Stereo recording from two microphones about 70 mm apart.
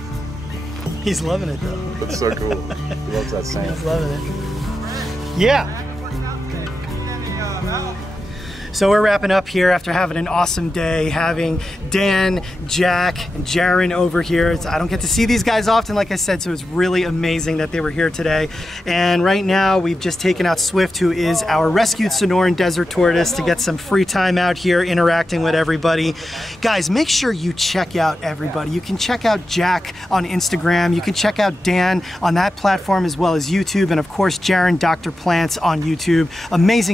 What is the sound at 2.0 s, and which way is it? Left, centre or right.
Speech, right.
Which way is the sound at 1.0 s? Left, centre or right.
Centre.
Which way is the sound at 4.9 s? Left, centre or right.
Centre.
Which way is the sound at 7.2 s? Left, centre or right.
Right.